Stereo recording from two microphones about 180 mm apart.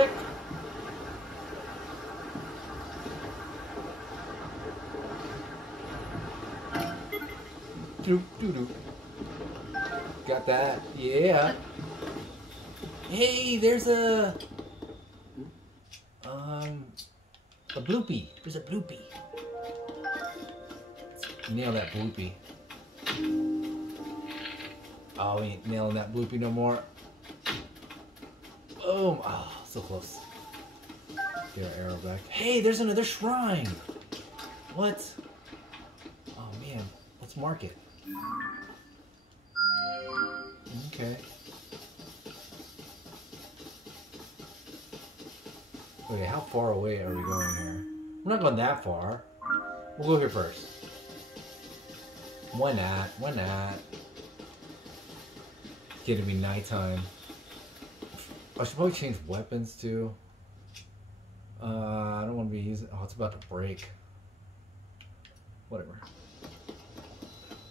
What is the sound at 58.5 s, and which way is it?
Speech, 35° right (ahead or behind).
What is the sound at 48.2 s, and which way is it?
Speech, 35° right (ahead or behind).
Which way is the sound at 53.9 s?
Centre (ahead or behind).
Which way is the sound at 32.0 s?
35° right (ahead or behind).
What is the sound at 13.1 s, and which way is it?
Speech, 30° right (ahead or behind).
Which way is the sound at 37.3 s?
35° right (ahead or behind).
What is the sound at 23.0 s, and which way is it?
Music, centre (ahead or behind).